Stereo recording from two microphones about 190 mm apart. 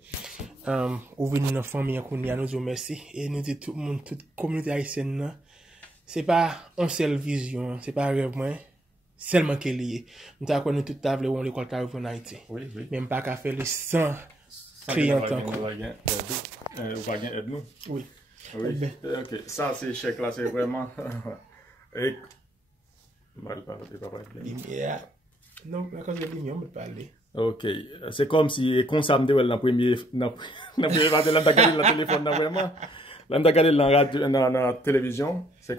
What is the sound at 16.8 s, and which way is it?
Speech, 45° left (ahead or behind).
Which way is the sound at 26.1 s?
40° right (ahead or behind).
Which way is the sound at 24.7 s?
40° right (ahead or behind).